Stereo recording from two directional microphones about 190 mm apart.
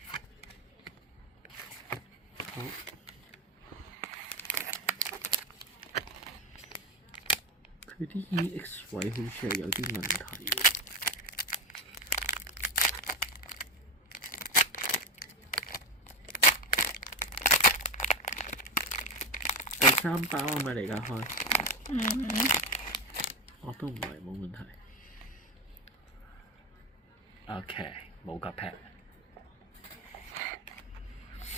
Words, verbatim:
佢啲 E X 位好似係有啲問題。第三包係咪嚟㗎開？嗯嗯。我都唔係冇問題。OK， 冇個 pad。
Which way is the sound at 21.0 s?
35° left (ahead or behind).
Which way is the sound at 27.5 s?
25° left (ahead or behind).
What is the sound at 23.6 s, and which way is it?
Speech, 10° left (ahead or behind).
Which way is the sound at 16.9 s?
40° left (ahead or behind).